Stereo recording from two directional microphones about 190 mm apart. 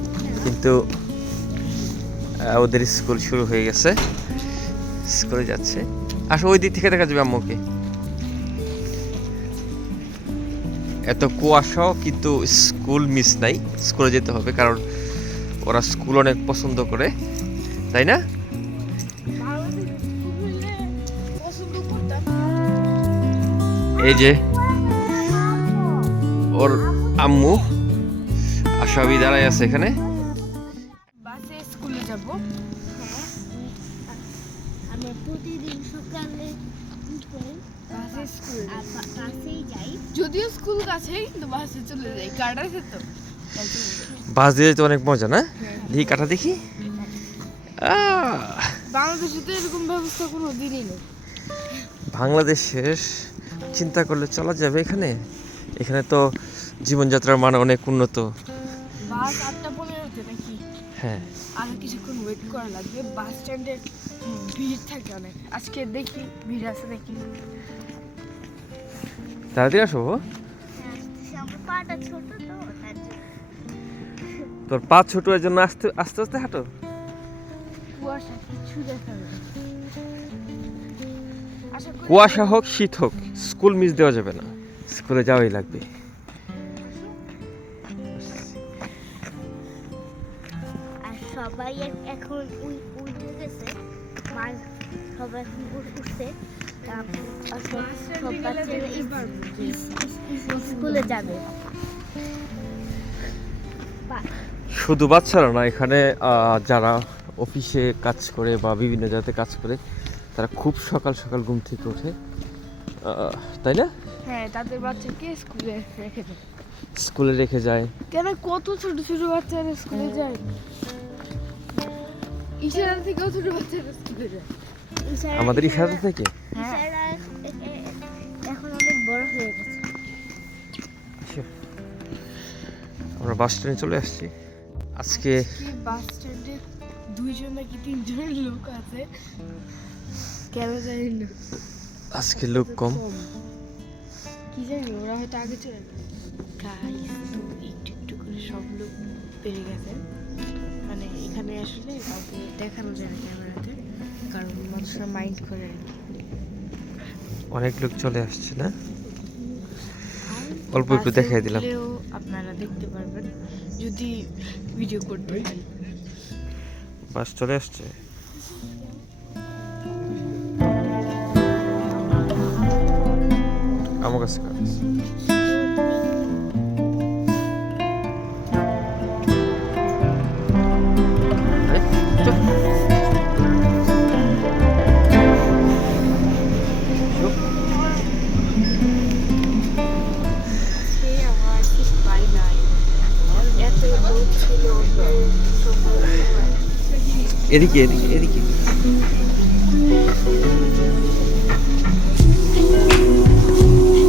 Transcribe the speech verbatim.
কিন্তু ওদের স্কুল শুরু হয়ে গেছে, স্কুলে যাচ্ছে। আসো ওই দিক থেকে দেখা যাবে আম্মুকে। এত কুয়াশাও কিন্তু স্কুল মিস নাই, স্কুলে যেতে হবে, কারণ ওরা স্কুল অনেক পছন্দ করে, তাই না? এই যে ওর আম্মু আশাবি দাঁড়ায় আছে এখানে। বাসে স্কুলে যাব। আমি প্রতিদিন সকালে বাসে স্কুলে বাসেই যাই, যদিও স্কুল কাছেই, কিন্তু বাসে চলে যাই, কাটা আছে তো। বাস দিয়ে তো অনেক মজা না? দেখি কাটা দেখি। বাংলাদেশে তো এরকম ব্যবস্থা কোনো দিনই নেই। বাংলাদেশের চিন্তা করলে চলা যাবে এখানে। এখানে তো জীবনযাত্রার মান অনেক উন্নত। বাস আটটা পনেরোতে নাকি? হ্যাঁ, আর কিছুক্ষণ ওয়েট করা লাগবে। বাস স্ট্যান্ডে ভিড় থাকে অনেক। আজকে দেখি ভিড় আছে নাকি। তাড়াতাড়ি আসো। পাটা ছোট তো, তোর পা ছোট, এর জন্য আস্তে আস্তে আস্তে হাঁটো। কুয়াশা কিছু দেখা যায়। কুয়াশা হোক শীত হোক, স্কুল মিস দেওয়া যাবে না, স্কুলে যাওয়াই লাগবে। আর সবাই এখন উঠে গেছে, সবাই উঠছে, স্কুলে যাবে। শুধু বাচ্চারা না, এখানে যারা অফিসে কাজ করে বা বিভিন্ন জায়গাতে কাজ করে, তারা খুব সকাল সকাল ঘুম থেকে ওঠে, তাই না? হ্যাঁ, তাদের বাচ্চাকে স্কুলে রেখে যায়, স্কুলে রেখে যায়। কেন কত ছোট ছোট বাচ্চারা স্কুলে যায়? ইশারা থেকেও ছোট বাচ্চারা স্কুলে যায়। আমাদের ইশারা থেকে? ইশারা এখন অনেক বড় হয়ে গেছে। আমরা বাস স্ট্যান্ডে চলে আসছি। আজকে বাস স্ট্যান্ডে দুইজন নাকি তিনজন লোক আছে, কেন জানি না। আজকে লোক কম, কি জানি, ওরা হয়তো আগে চলে গেছে। গাইস, একটু একটু করে সব লোক বেড়ে গেছে। মানে এখানে আসলে কাউকে দেখানো যায় না ক্যামেরাতে, কারণ মানুষরা মাইন্ড করে। অনেক লোক চলে আসছে না, অল্প একটু দেখাই দিলাম, আপনারা দেখতে পারবেন যদি ভিডিও করতে পারি। বাস চলে আসছে। আমার কাছে এদিকে এদিকে এদিকে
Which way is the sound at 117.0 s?
25° left (ahead or behind).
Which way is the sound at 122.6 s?
50° left (ahead or behind).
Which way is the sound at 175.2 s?
Centre (ahead or behind).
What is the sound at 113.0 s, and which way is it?
Speech, 20° left (ahead or behind).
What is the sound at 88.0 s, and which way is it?
Music, 5° left (ahead or behind).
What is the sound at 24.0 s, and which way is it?
Music, 5° left (ahead or behind).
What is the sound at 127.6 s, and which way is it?
Music, 20° right (ahead or behind).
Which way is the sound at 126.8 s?
40° right (ahead or behind).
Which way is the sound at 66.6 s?
Centre (ahead or behind).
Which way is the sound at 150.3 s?
Centre (ahead or behind).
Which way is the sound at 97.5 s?
Centre (ahead or behind).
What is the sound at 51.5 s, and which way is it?
Speech, 10° left (ahead or behind).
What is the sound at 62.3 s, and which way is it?
Speech, 5° left (ahead or behind).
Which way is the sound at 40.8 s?
5° left (ahead or behind).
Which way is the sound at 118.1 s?
15° left (ahead or behind).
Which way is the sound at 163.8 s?
Centre (ahead or behind).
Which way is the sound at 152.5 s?
90° left.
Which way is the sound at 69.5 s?
5° left (ahead or behind).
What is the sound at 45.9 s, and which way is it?
Speech, 5° left (ahead or behind).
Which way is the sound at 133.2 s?
5° right (ahead or behind).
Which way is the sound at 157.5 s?
5° left (ahead or behind).